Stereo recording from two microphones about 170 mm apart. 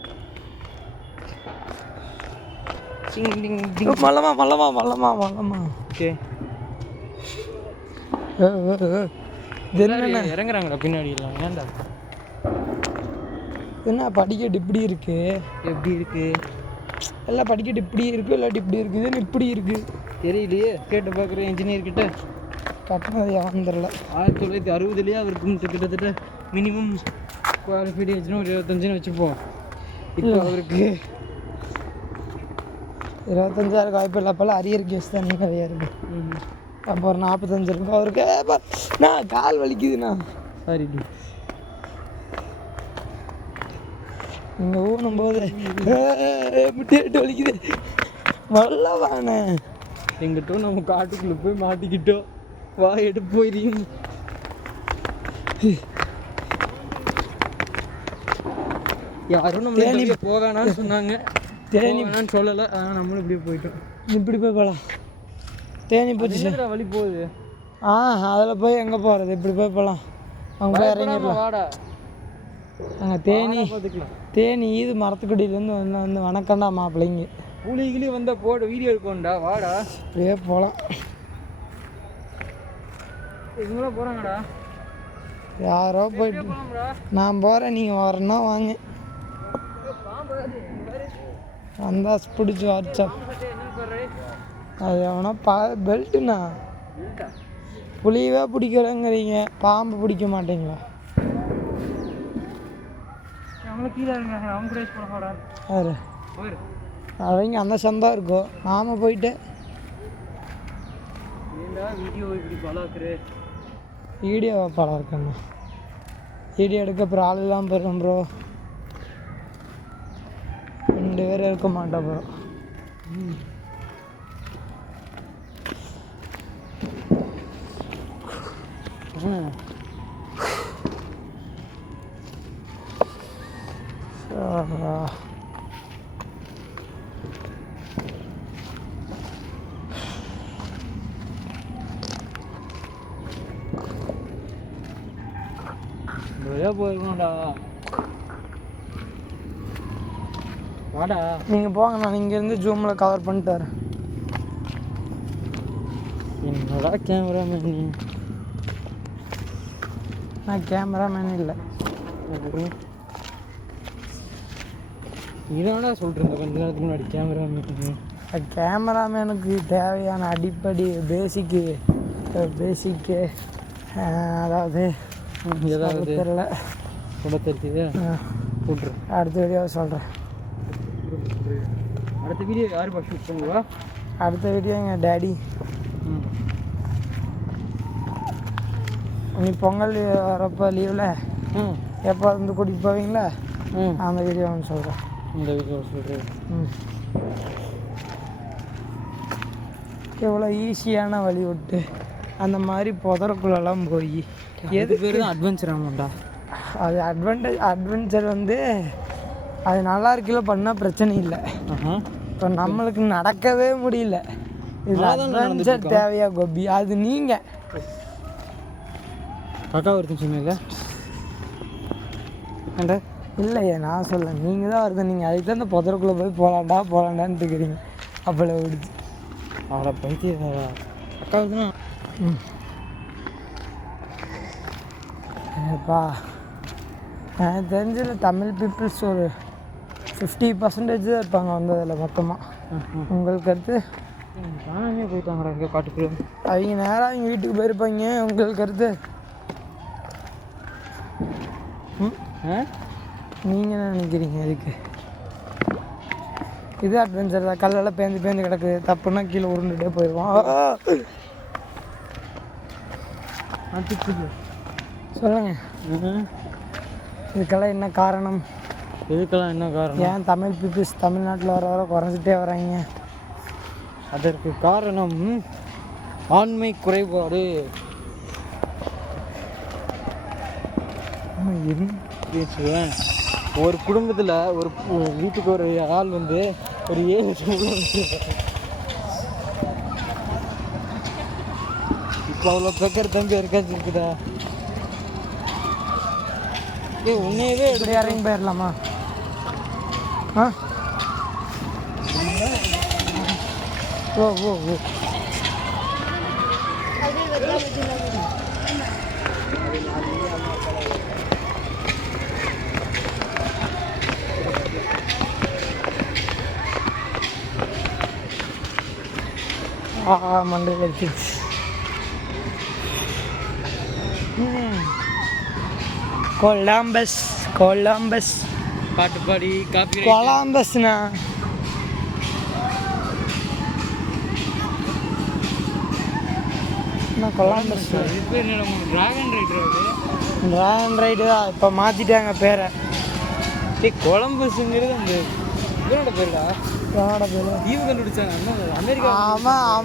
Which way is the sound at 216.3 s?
5° left (ahead or behind).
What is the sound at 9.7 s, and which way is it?
Speech, 5° left (ahead or behind).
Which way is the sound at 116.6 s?
35° left (ahead or behind).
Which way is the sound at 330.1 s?
45° left (ahead or behind).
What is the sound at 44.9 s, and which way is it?
Speech, 40° left (ahead or behind).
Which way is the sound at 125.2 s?
40° right (ahead or behind).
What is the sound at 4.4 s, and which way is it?
Speech, 35° left (ahead or behind).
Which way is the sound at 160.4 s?
5° left (ahead or behind).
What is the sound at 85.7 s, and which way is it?
Speech, 40° left (ahead or behind).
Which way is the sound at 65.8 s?
30° left (ahead or behind).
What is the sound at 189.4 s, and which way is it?
Speech, 10° left (ahead or behind).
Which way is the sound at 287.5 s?
45° right (ahead or behind).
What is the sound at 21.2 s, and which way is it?
Speech, 40° left (ahead or behind).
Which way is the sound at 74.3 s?
30° left (ahead or behind).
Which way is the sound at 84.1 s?
Centre (ahead or behind).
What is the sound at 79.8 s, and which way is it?
Speech, 45° left (ahead or behind).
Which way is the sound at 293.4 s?
40° right (ahead or behind).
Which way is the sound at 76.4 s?
30° left (ahead or behind).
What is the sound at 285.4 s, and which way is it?
Speech, 25° right (ahead or behind).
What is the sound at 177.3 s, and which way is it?
Speech, 55° right (ahead or behind).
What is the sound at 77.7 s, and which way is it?
Speech, 45° right (ahead or behind).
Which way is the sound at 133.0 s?
30° right (ahead or behind).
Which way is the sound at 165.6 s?
60° right (ahead or behind).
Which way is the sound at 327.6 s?
10° left (ahead or behind).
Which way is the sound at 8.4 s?
25° left (ahead or behind).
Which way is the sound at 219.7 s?
35° right (ahead or behind).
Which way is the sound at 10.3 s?
30° left (ahead or behind).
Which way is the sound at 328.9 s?
90° left.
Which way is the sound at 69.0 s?
40° left (ahead or behind).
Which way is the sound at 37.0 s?
35° left (ahead or behind).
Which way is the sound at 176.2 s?
10° left (ahead or behind).